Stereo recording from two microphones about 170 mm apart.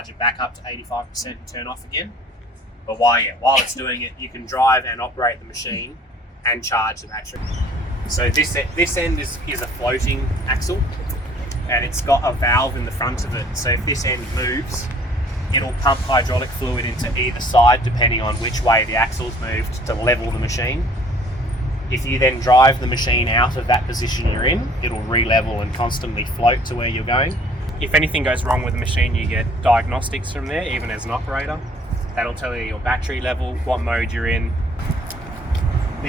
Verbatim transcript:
it back up to eighty-five percent and turn off again. But while, yeah, while it's doing it, you can drive and operate the machine and charge the battery. So this this end is, is a floating axle, and it's got a valve in the front of it. So if this end moves, it'll pump hydraulic fluid into either side depending on which way the axle's moved to level the machine. If you then drive the machine out of that position you're in, it'll re-level and constantly float to where you're going. If anything goes wrong with the machine, you get diagnostics from there, even as an operator. That'll tell you your battery level, what mode you're in,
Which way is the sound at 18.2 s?
25° left (ahead or behind).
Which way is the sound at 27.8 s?
5° right (ahead or behind).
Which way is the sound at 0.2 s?
25° left (ahead or behind).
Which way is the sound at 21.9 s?
15° left (ahead or behind).